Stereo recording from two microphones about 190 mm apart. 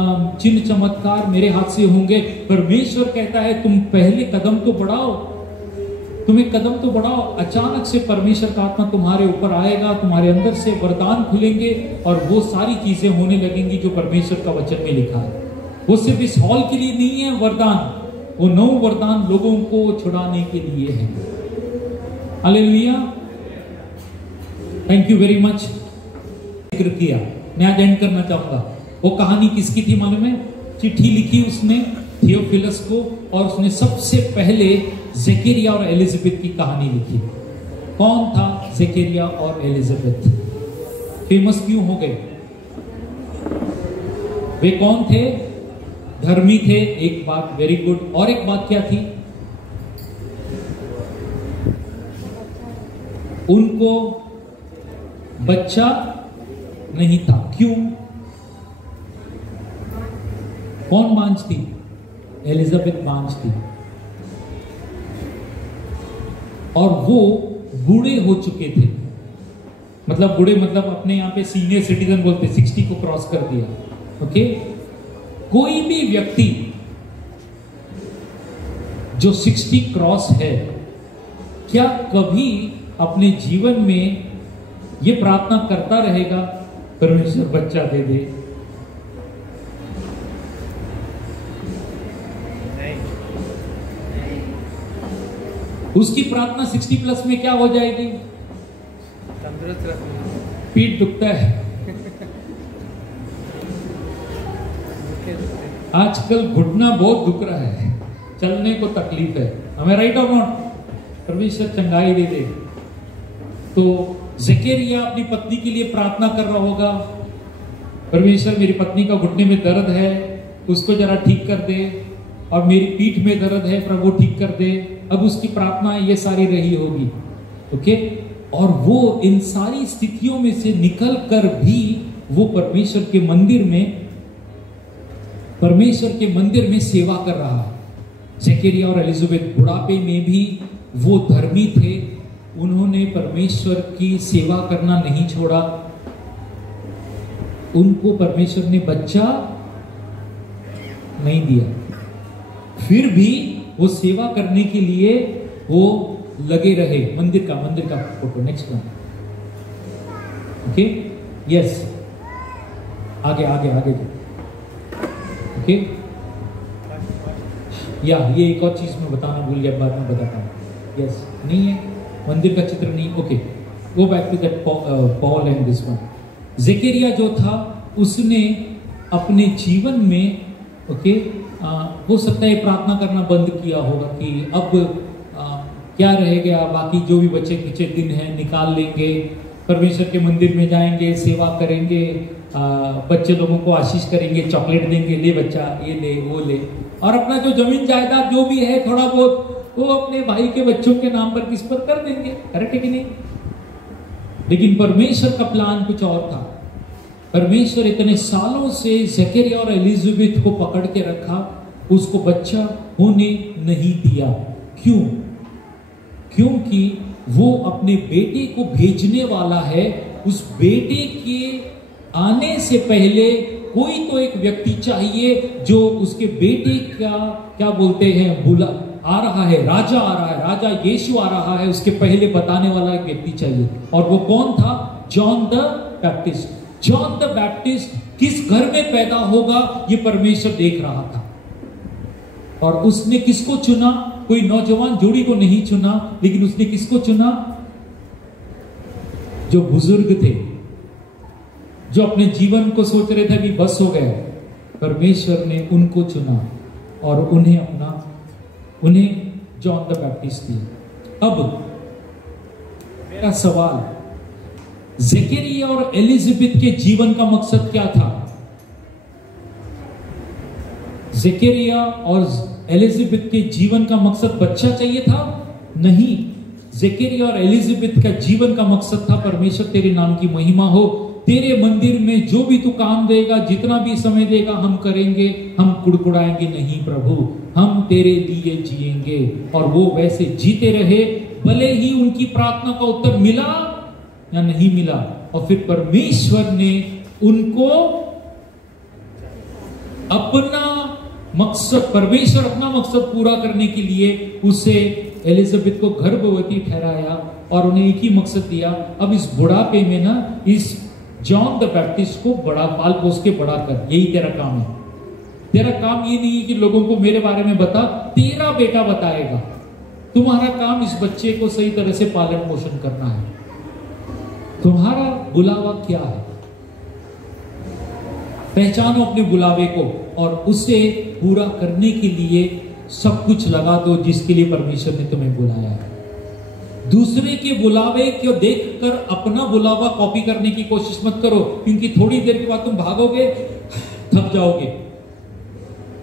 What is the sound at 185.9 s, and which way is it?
A man's voice, 60° left (ahead or behind).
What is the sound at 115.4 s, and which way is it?
A man's voice, 60° left (ahead or behind).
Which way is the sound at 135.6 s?
60° left (ahead or behind).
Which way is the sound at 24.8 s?
60° left (ahead or behind).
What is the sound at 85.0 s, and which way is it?
A man's voice, 60° left (ahead or behind).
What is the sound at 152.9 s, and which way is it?
A man's voice, 65° left (ahead or behind).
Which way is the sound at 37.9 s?
60° left (ahead or behind).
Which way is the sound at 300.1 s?
60° left (ahead or behind).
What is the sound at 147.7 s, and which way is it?
A man's voice, 60° left (ahead or behind).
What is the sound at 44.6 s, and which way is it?
A man's voice, 60° left (ahead or behind).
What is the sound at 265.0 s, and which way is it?
A man's voice, 60° left (ahead or behind).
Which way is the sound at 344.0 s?
60° left (ahead or behind).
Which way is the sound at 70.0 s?
60° left (ahead or behind).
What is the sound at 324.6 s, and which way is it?
A man's voice, 60° left (ahead or behind).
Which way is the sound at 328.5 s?
60° left (ahead or behind).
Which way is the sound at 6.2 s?
60° left (ahead or behind).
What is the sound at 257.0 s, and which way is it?
A man's voice, 60° left (ahead or behind).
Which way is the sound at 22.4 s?
60° left (ahead or behind).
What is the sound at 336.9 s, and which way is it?
A man's voice, 60° left (ahead or behind).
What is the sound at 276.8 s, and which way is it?
A man's voice, 60° left (ahead or behind).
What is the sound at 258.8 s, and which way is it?
A man's voice, 60° left (ahead or behind).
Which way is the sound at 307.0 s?
60° left (ahead or behind).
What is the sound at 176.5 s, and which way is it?
A man's voice, 60° left (ahead or behind).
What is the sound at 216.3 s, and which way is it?
A man's voice, 60° left (ahead or behind).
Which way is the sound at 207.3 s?
60° left (ahead or behind).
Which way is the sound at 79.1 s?
60° left (ahead or behind).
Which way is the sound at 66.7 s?
60° left (ahead or behind).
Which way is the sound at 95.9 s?
60° left (ahead or behind).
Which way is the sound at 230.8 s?
60° left (ahead or behind).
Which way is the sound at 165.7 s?
60° left (ahead or behind).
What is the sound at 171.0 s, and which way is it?
A man's voice, 60° left (ahead or behind).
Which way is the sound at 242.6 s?
60° left (ahead or behind).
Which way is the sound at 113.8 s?
60° left (ahead or behind).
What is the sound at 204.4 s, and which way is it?
A man's voice, 60° left (ahead or behind).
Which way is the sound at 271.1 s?
60° left (ahead or behind).